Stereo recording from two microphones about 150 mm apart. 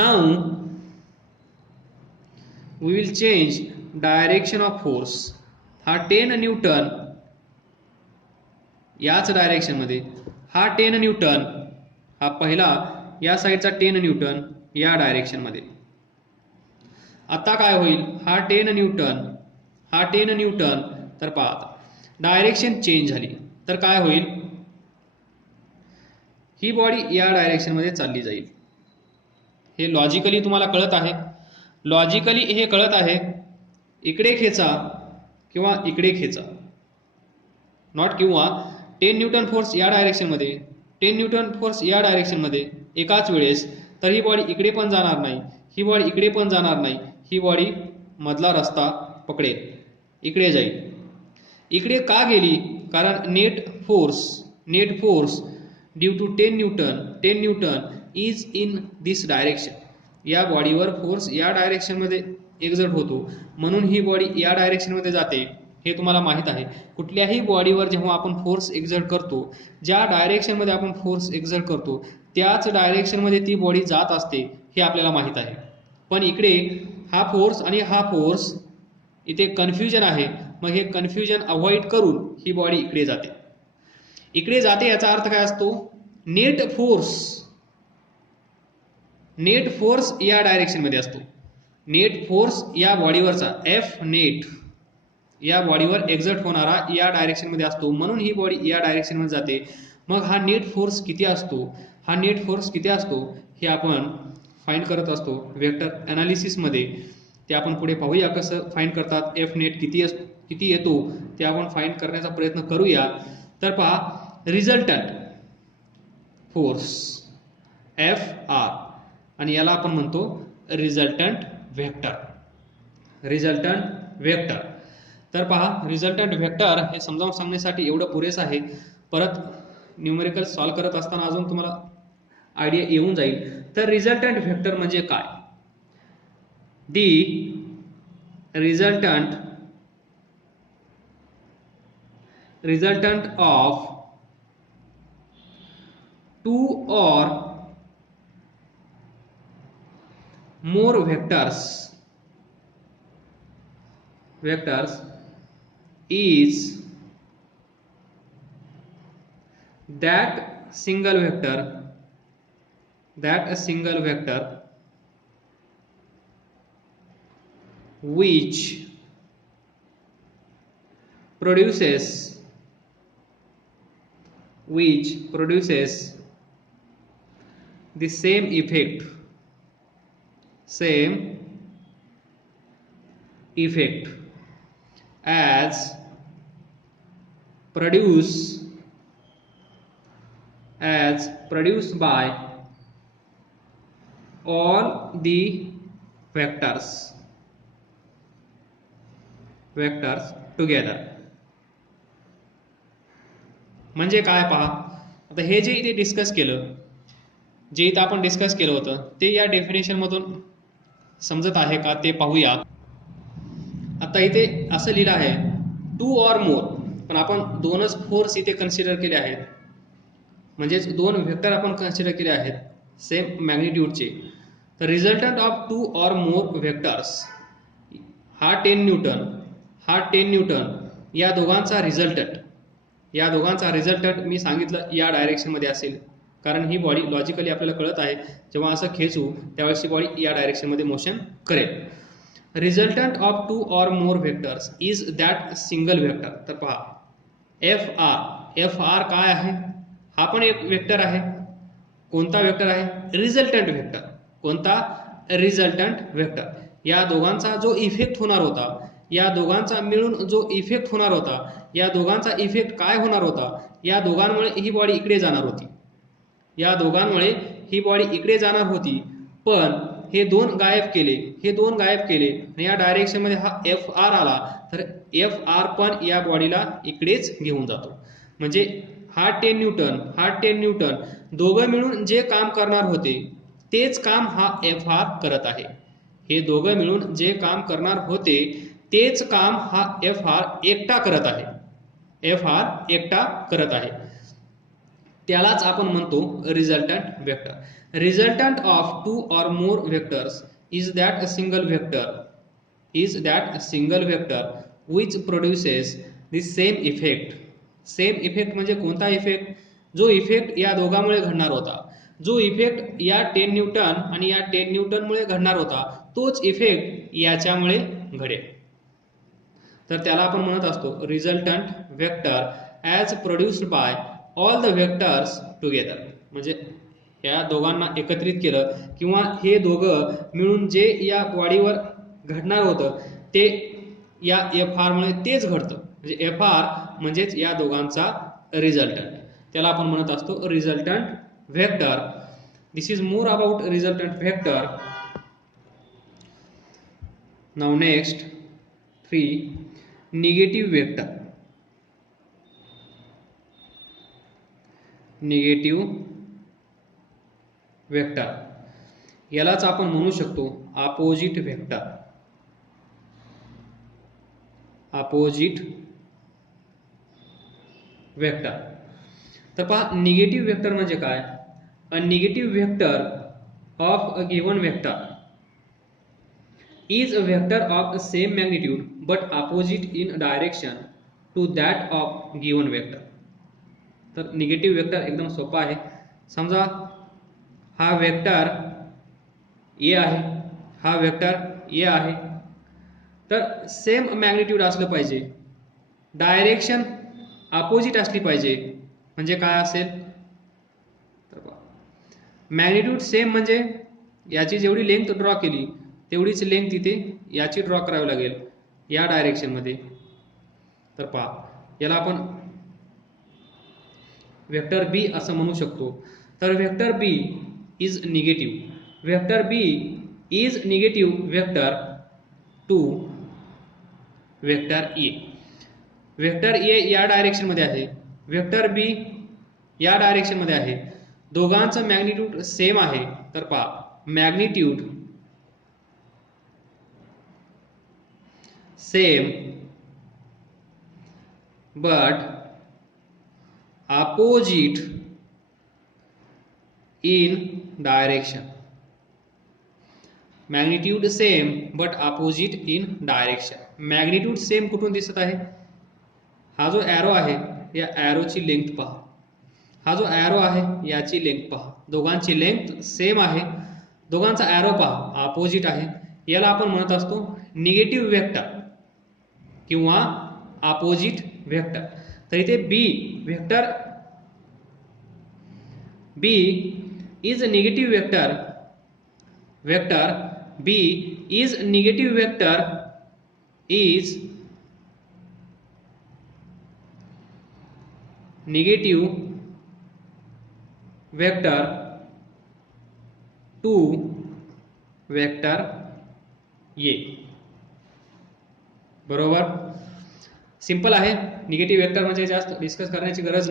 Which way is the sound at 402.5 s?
80° right.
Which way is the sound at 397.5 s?
90° right.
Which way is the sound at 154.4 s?
90° right.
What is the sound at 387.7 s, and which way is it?
A man's voice, 90° right.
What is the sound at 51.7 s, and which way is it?
A man's voice, 50° right (ahead or behind).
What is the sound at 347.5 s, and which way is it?
A man's voice, 85° right.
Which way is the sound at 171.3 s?
90° right.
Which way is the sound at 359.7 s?
75° right (ahead or behind).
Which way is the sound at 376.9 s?
90° right.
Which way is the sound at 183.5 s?
90° right.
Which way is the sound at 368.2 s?
85° right.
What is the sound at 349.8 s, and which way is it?
A man's voice, 85° right.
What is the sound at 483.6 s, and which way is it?
A woman's voice, 80° right.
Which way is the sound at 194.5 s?
90° right.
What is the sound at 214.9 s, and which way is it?
A man's voice, 65° right (ahead or behind).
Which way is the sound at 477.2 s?
90° right.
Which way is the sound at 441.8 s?
80° right.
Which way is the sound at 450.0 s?
70° right (ahead or behind).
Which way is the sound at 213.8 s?
60° right (ahead or behind).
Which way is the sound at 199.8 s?
90° right.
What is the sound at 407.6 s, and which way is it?
A man's voice, 85° right.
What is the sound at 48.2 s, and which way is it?
Speech, 50° right (ahead or behind).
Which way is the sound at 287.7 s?
65° right (ahead or behind).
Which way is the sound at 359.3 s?
75° right (ahead or behind).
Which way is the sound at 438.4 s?
80° right.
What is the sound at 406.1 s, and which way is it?
A man's voice, 90° right.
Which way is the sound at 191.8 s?
90° right.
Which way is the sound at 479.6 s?
75° right (ahead or behind).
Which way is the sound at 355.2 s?
80° right.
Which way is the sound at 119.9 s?
65° right (ahead or behind).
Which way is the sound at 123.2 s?
75° right (ahead or behind).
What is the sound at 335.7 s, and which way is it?
A man's voice, 60° right (ahead or behind).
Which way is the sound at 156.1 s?
85° right.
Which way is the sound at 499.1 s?
85° right.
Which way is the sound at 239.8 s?
70° right (ahead or behind).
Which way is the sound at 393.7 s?
85° right.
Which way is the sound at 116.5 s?
70° right (ahead or behind).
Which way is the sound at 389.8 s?
90° right.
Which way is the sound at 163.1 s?
90° right.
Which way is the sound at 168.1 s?
90° right.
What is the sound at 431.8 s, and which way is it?
Speech, 75° right (ahead or behind).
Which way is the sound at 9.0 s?
80° right.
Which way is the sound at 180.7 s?
90° right.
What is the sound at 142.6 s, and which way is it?
Speech, 90° right.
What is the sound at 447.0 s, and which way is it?
A man's voice, 75° right (ahead or behind).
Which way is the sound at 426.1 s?
75° right (ahead or behind).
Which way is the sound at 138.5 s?
90° right.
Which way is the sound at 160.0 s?
90° right.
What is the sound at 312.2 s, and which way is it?
A man's voice, 55° right (ahead or behind).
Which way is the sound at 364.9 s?
85° right.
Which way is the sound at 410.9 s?
75° right (ahead or behind).